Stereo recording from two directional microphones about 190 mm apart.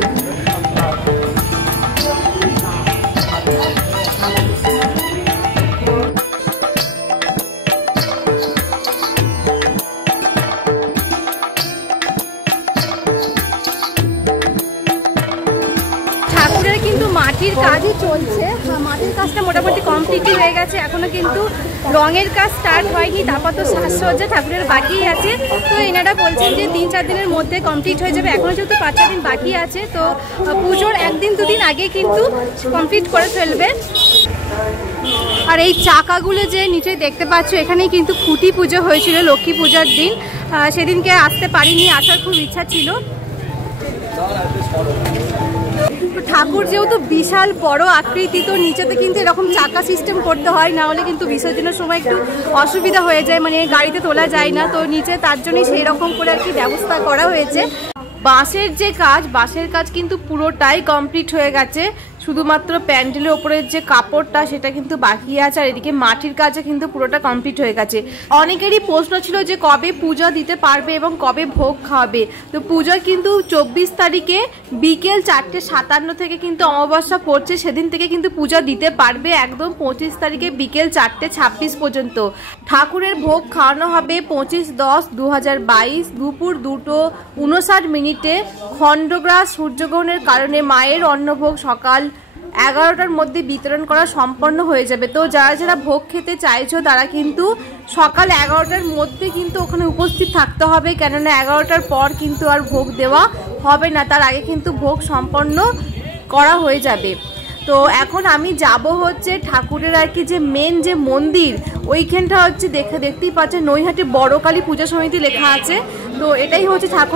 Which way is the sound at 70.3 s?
20° right (ahead or behind).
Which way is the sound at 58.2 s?
10° right (ahead or behind).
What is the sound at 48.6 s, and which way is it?
Speech, 15° left (ahead or behind).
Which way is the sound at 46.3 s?
10° left (ahead or behind).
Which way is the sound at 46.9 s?
10° left (ahead or behind).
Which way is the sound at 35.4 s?
Centre (ahead or behind).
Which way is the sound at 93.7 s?
15° right (ahead or behind).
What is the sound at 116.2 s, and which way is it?
A woman's voice, 15° right (ahead or behind).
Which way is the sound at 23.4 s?
5° left (ahead or behind).